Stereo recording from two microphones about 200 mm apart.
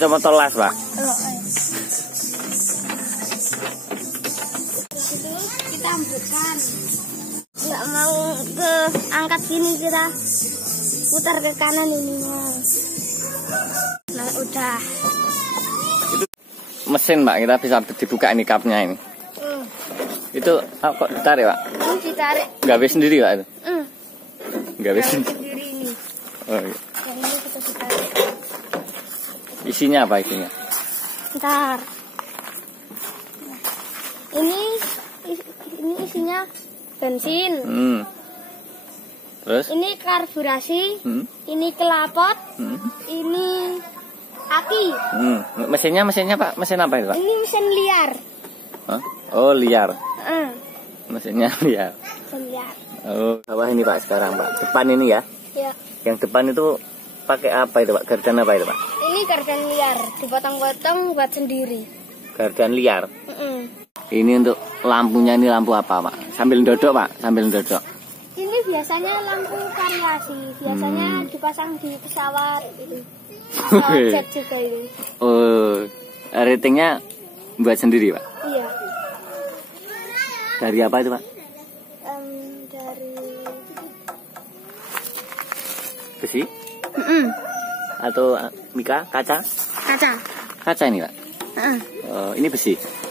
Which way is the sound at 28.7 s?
10° right (ahead or behind).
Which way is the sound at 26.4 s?
10° right (ahead or behind).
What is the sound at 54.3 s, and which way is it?
A woman's voice, 30° right (ahead or behind).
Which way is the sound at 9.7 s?
15° right (ahead or behind).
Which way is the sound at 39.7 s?
25° left (ahead or behind).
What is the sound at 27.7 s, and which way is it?
Dishes, 10° right (ahead or behind).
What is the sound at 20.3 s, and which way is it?
A child's voice, 5° right (ahead or behind).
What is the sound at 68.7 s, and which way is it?
A woman's voice, 20° right (ahead or behind).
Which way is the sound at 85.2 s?
25° right (ahead or behind).